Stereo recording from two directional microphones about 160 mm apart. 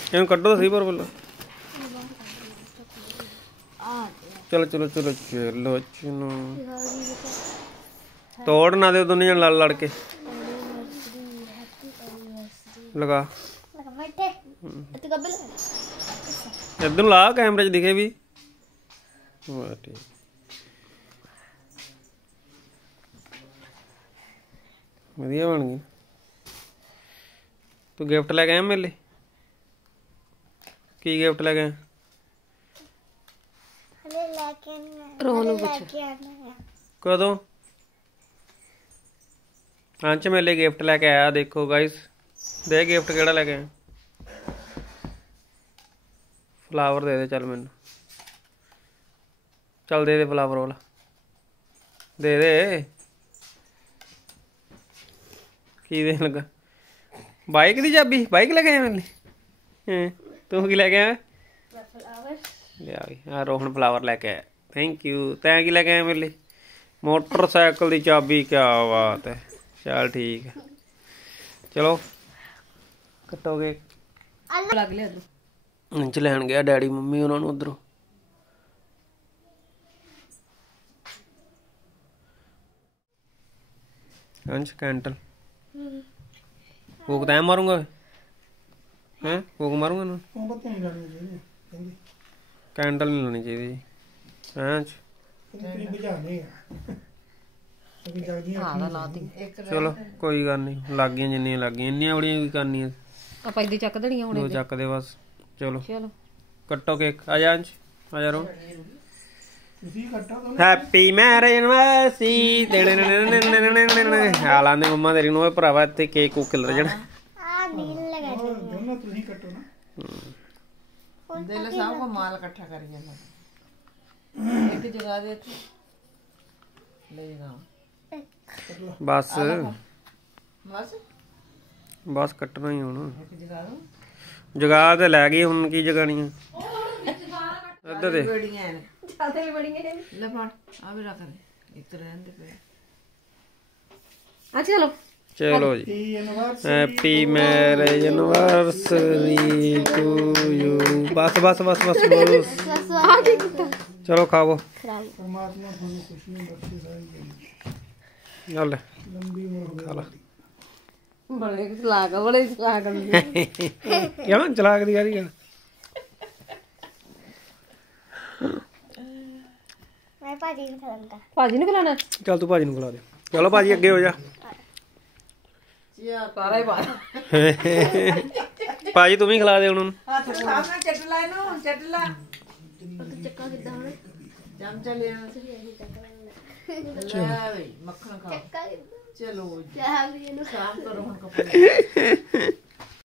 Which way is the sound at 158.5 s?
5° right (ahead or behind).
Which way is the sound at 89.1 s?
25° right (ahead or behind).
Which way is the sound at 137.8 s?
10° right (ahead or behind).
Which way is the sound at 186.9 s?
Centre (ahead or behind).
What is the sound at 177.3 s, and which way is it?
Speech, 5° right (ahead or behind).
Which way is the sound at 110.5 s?
20° right (ahead or behind).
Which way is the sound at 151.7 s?
60° right (ahead or behind).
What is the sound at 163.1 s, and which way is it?
Speech, 5° right (ahead or behind).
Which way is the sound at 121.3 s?
35° right (ahead or behind).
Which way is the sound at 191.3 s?
10° left (ahead or behind).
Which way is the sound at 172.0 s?
5° right (ahead or behind).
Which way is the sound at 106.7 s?
30° right (ahead or behind).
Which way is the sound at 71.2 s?
10° right (ahead or behind).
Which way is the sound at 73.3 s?
20° right (ahead or behind).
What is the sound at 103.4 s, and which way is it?
Speech, 45° right (ahead or behind).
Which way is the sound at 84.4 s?
20° right (ahead or behind).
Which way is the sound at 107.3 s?
25° right (ahead or behind).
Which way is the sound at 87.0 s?
30° right (ahead or behind).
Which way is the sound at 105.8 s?
45° right (ahead or behind).